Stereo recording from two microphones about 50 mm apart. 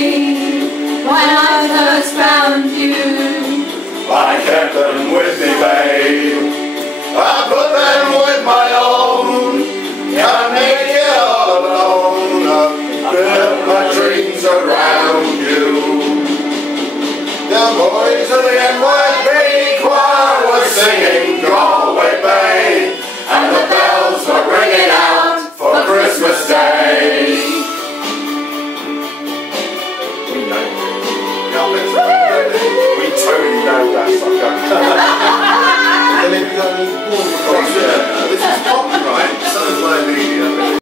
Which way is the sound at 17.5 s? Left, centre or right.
Right.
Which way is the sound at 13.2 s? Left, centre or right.
Right.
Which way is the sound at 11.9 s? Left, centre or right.
Centre.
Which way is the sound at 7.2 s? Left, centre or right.
Right.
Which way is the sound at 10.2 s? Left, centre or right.
Centre.